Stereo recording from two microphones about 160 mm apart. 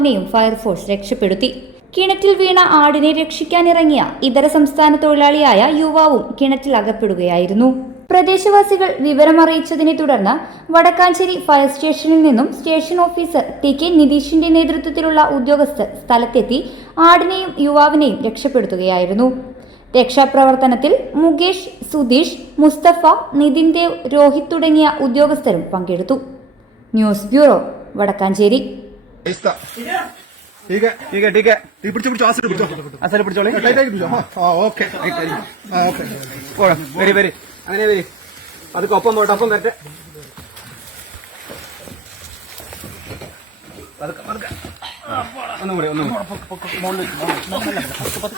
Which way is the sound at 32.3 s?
60° right (ahead or behind).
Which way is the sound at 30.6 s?
50° right (ahead or behind).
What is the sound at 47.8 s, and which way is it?
Speech, centre (ahead or behind).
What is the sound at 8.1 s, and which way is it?
A woman's voice, 25° right (ahead or behind).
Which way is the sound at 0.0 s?
40° right (ahead or behind).